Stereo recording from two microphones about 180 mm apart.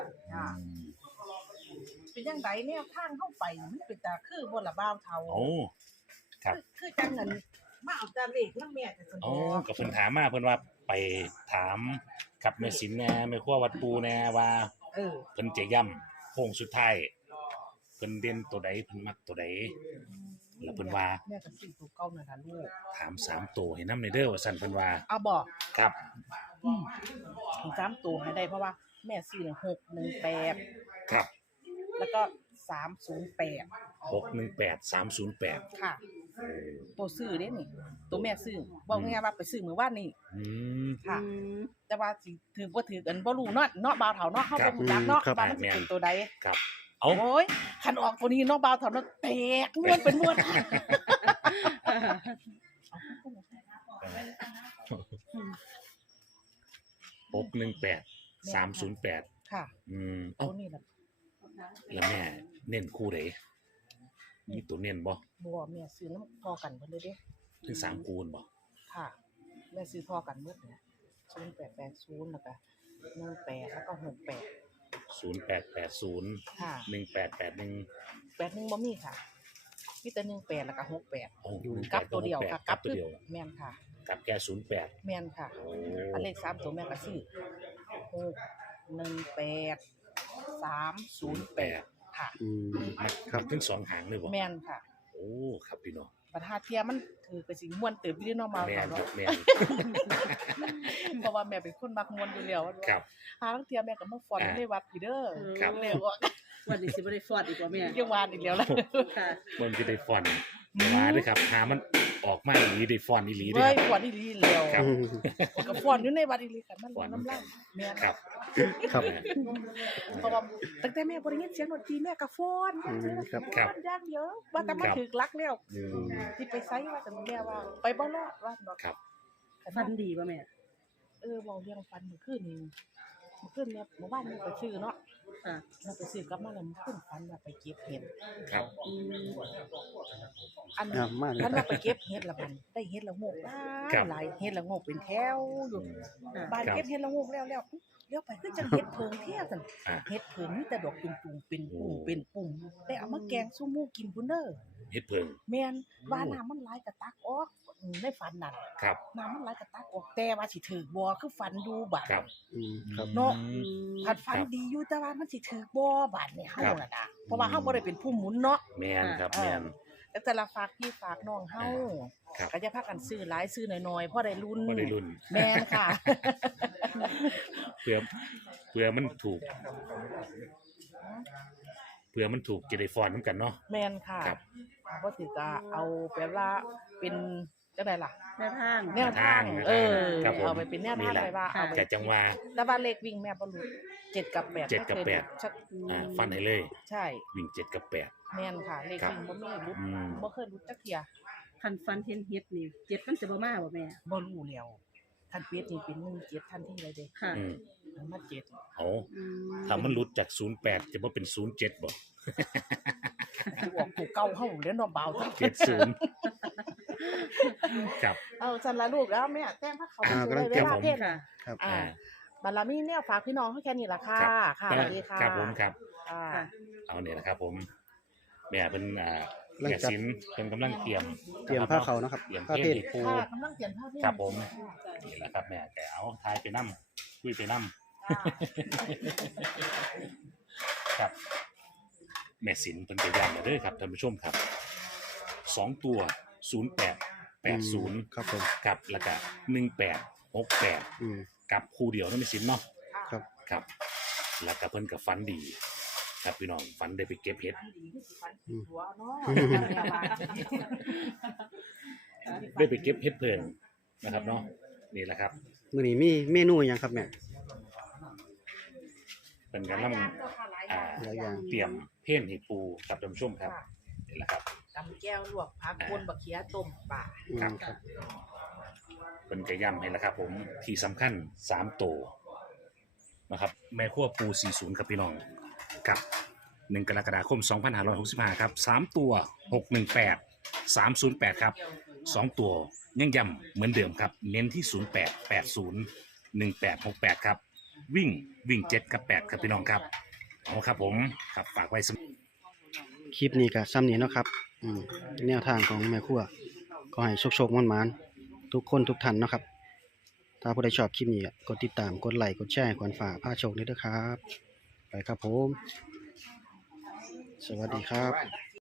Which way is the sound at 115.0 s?
40° right (ahead or behind).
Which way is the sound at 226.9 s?
55° right (ahead or behind).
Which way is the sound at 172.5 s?
5° left (ahead or behind).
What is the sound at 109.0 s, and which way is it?
Speech, 60° right (ahead or behind).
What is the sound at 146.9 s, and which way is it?
Speech, 10° right (ahead or behind).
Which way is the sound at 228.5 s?
45° right (ahead or behind).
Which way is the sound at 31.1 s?
50° right (ahead or behind).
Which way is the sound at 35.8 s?
10° left (ahead or behind).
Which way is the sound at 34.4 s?
45° right (ahead or behind).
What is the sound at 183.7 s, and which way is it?
Speech, 5° left (ahead or behind).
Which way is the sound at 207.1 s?
70° right (ahead or behind).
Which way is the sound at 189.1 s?
55° right (ahead or behind).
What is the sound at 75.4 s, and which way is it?
Speech, 55° right (ahead or behind).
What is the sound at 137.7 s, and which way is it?
Speech, centre (ahead or behind).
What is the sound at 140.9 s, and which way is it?
Speech, 20° left (ahead or behind).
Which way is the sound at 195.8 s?
50° right (ahead or behind).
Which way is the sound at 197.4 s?
50° right (ahead or behind).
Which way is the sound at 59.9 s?
55° right (ahead or behind).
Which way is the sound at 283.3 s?
50° right (ahead or behind).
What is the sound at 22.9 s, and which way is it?
Speech, 55° right (ahead or behind).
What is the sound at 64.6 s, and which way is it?
Speech, 55° right (ahead or behind).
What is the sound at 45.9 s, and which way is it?
Speech, 5° right (ahead or behind).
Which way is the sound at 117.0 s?
50° right (ahead or behind).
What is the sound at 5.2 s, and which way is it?
A man's voice, 45° right (ahead or behind).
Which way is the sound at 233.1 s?
5° right (ahead or behind).